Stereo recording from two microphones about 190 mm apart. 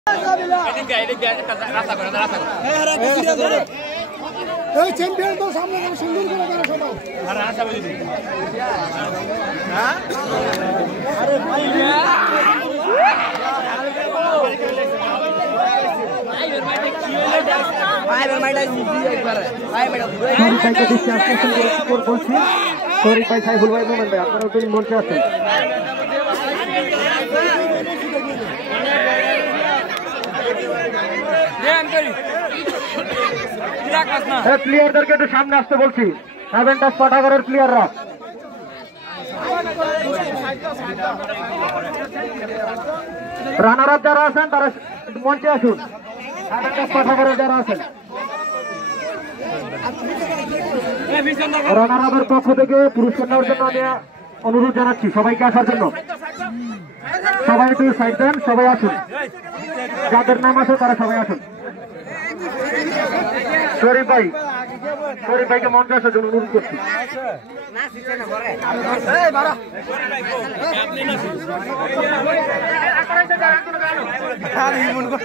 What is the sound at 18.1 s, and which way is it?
Speech, 10° left (ahead or behind).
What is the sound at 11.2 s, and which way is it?
Speech, 25° right (ahead or behind).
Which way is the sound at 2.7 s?
40° right (ahead or behind).